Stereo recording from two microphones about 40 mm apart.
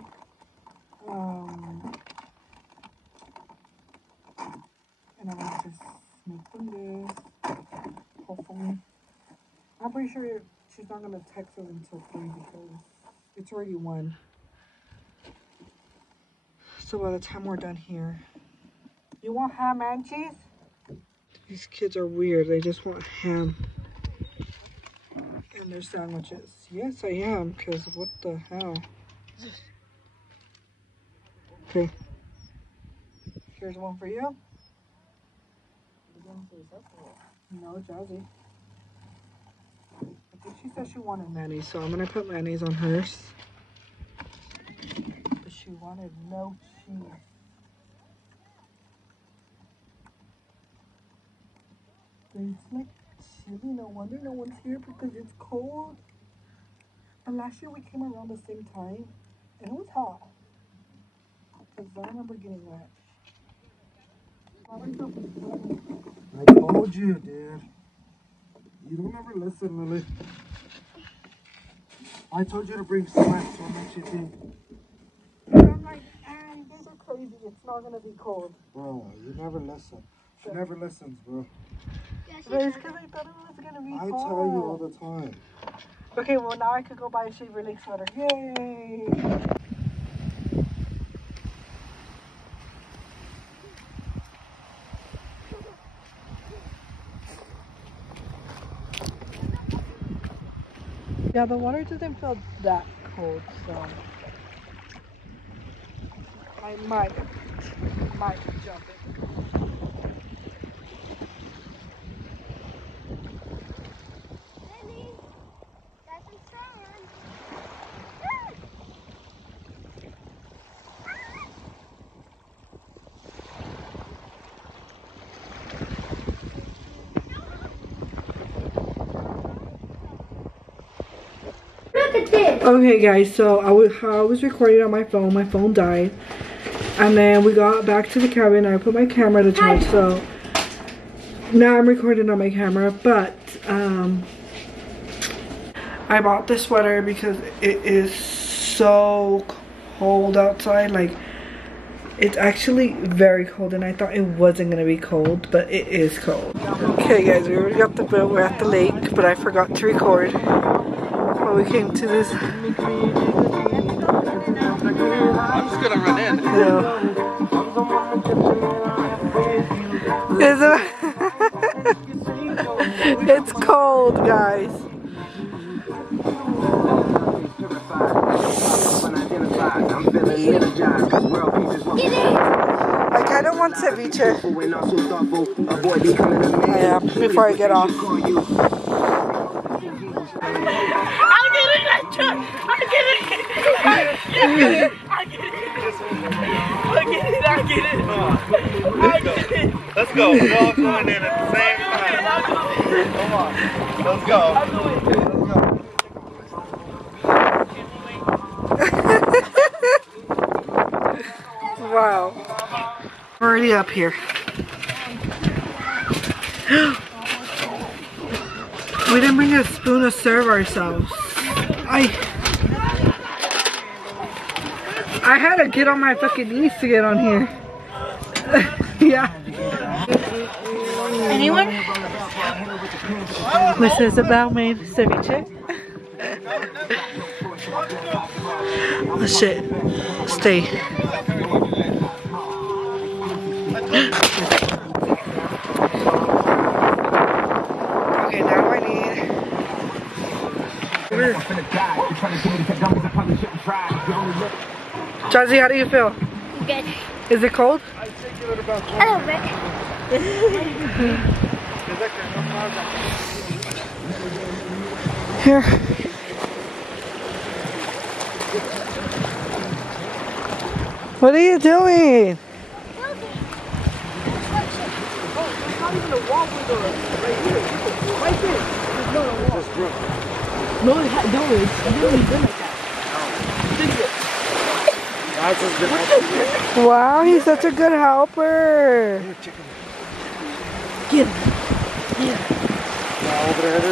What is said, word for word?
um, and I'm gonna just snip from this, hopefully. I'm pretty sure she's not gonna text us until three because it's already one. So by the time we're done here, you want ham and cheese? These kids are weird. They just want ham and their sandwiches. Yes, I am, because what the hell? Okay. Here's one for you. No, Jazzy. I think she said she wanted mayonnaise, so I'm going to put mayonnaise on hers. But she wanted no cheese. It's like chilly. No wonder no one's here because it's cold. And last year we came around the same time and it was hot. Because I remember getting wet. I told you, dude. You don't ever listen, Lily. I told you to bring sweats. What makes you think? And I'm like, ah, you guys are crazy. It's not going to be cold. Bro, you never listen. She but, never listens, bro. Yeah, it's because I thought it was going to be I cold. I tell you all the time. Okay, well now I could go buy a Shaver Lake sweater. Yay! Yeah, the water doesn't feel that cold, so I might, might jump in. Lily, that's a sand. Okay guys, so I was, I was recording on my phone, my phone died, and then we got back to the cabin and I put my camera to charge, so now I'm recording on my camera, but um, I bought this sweater because it is so cold outside. Like, it's actually very cold and I thought it wasn't going to be cold, but it is cold. Okay guys, we already got the boat, we're at the lake, but I forgot to record. We came to this. I'm just gonna run in. Yeah. It's, it's cold, guys. I kind of want ceviche. Yeah, before I get off. I'm getting that truck! I'm getting it! I get it! I get it! I get it! I get it! Let's go. We're all going in at the same time. Come on. Let's go. Let's go. Wow. We're already up here. We didn't bring a spoon to serve ourselves. I I had to get on my fucking knees to get on here. Yeah. Anyone? Missus Isabel made ceviche. Oh shit. Stay. Jazzy, how do you feel? Good. Is it cold? A little bit. Here. What are you doing? No, it ha no, it's really been like that. Wow, he's such a good helper. Get him. Get him.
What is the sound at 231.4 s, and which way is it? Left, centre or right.
A woman's voice, centre.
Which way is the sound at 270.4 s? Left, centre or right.
Left.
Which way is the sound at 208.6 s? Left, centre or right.
Centre.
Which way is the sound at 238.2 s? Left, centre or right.
Centre.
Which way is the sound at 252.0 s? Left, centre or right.
Centre.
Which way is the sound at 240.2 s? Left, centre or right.
Centre.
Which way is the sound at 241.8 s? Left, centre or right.
Centre.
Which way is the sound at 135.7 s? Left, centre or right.
Centre.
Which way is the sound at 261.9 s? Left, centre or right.
Right.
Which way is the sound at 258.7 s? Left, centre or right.
Centre.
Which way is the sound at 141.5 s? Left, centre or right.
Centre.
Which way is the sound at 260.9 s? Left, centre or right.
Centre.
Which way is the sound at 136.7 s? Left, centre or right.
Centre.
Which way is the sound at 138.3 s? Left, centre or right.
Centre.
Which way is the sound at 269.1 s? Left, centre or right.
Left.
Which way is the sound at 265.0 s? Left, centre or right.
Centre.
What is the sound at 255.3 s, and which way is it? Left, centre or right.
Speech, right.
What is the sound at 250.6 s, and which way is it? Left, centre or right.
Vehicle, centre.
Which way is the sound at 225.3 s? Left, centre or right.
Centre.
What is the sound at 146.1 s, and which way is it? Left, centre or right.
Speech, centre.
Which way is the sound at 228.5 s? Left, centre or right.
Left.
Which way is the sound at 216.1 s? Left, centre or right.
Centre.